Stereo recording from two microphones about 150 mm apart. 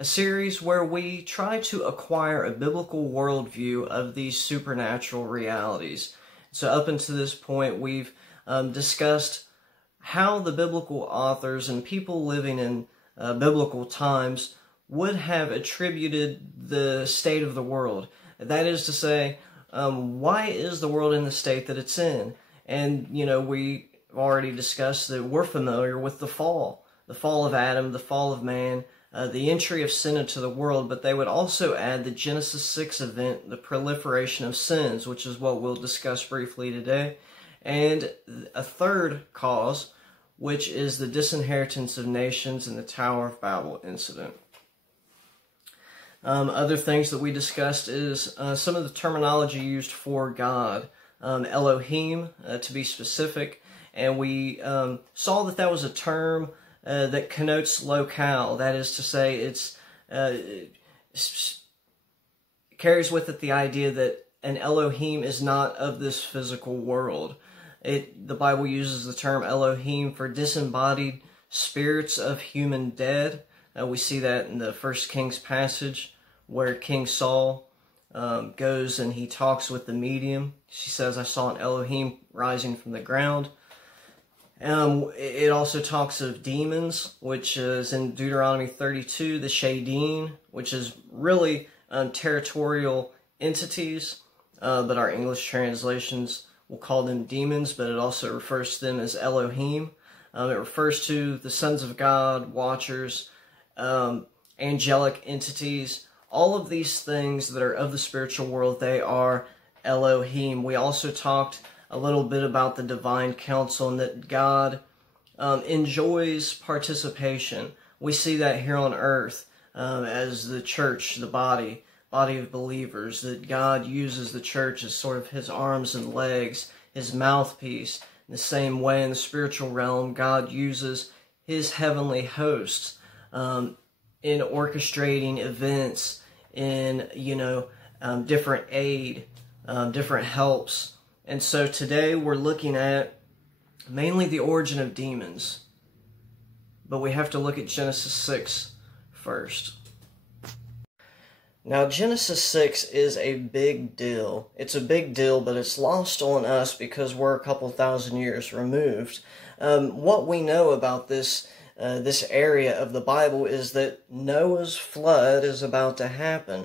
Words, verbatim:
a series where we try to acquire a biblical worldview of these supernatural realities. So up until this point, we've um, discussed how the biblical authors and people living in uh, biblical times would have attributed the state of the world. That is to say, um, why is the world in the state that it's in? And, you know, we already discussed that we're familiar with the fall. The fall of Adam, the fall of man, uh, the entry of sin into the world, but they would also add the Genesis six event, the proliferation of sins, which is what we'll discuss briefly today. And a third cause, which is the disinheritance of nations and the Tower of Babel incident. Um, other things that we discussed is uh, some of the terminology used for God, um, Elohim, uh, to be specific, and we um, saw that that was a term uh, that connotes locale. That is to say, it's uh, it carries with it the idea that an Elohim is not of this physical world. It, the Bible uses the term Elohim for disembodied spirits of human dead. Uh, we see that in the First Kings passage where King Saul um, goes and he talks with the medium. She says, I saw an Elohim rising from the ground. Um, it also talks of demons, which is in Deuteronomy thirty-two, the Shadim, which is really um, territorial entities, uh, but our English translations will call them demons, but it also refers to them as Elohim. Um, it refers to the sons of God, watchers, um, angelic entities, all of these things that are of the spiritual world, they are Elohim. We also talked a little bit about the divine council and that God um, enjoys participation. We see that here on earth um, as the church, the body, body of believers, that God uses the church as sort of his arms and legs, his mouthpiece. In the same way, in the spiritual realm, God uses his heavenly hosts um, in orchestrating events, in, you know, um, different aid, um, different helps. And so today we're looking at mainly the origin of demons. But we have to look at Genesis six first. Now, Genesis six is a big deal. It's a big deal, but it's lost on us because we're a couple thousand years removed. Um, what we know about this Uh, this area of the Bible is that Noah's flood is about to happen.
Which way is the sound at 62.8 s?
10° right (ahead or behind).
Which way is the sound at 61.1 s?
10° right (ahead or behind).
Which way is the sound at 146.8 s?
5° right (ahead or behind).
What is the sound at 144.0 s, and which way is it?
Speech, 5° right (ahead or behind).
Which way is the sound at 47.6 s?
5° right (ahead or behind).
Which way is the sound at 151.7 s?
Centre (ahead or behind).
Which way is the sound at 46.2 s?
10° right (ahead or behind).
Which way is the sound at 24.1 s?
10° right (ahead or behind).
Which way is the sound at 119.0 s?
5° right (ahead or behind).